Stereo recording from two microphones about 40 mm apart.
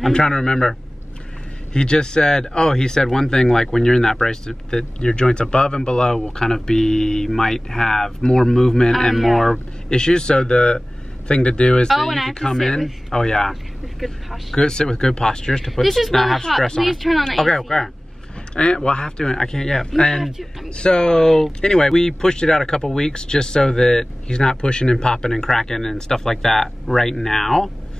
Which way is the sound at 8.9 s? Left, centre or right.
Centre.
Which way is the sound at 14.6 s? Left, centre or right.
Centre.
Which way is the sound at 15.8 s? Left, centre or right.
Centre.